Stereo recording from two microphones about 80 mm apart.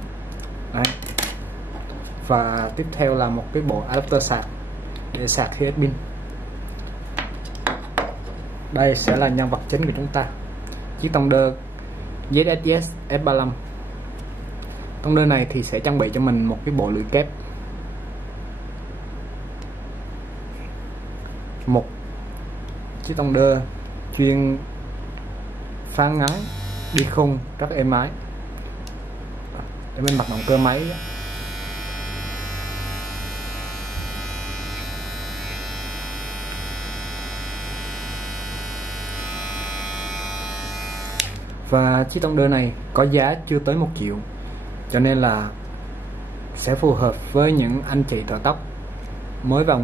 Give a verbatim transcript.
Đấy. Và tiếp theo là một cái bộ adapter sạc để sạc khi hết pin. Đây sẽ là nhân vật chính của chúng ta, chiếc Thunder Z S S F ba mươi lăm. Thunder này thì sẽ trang bị cho mình một cái bộ lưỡi kép, một chiếc Thunder chuyên phá ngắn, đi khung rất êm ái. Để mình bật động cơ máy. Và chiếc Thunder này có giá chưa tới một triệu, cho nên là sẽ phù hợp với những anh chị thợ tóc mới vào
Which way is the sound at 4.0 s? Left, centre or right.
Right.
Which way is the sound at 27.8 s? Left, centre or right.
Right.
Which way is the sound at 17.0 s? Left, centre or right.
Right.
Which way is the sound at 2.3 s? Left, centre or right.
Right.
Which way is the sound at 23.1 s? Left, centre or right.
Right.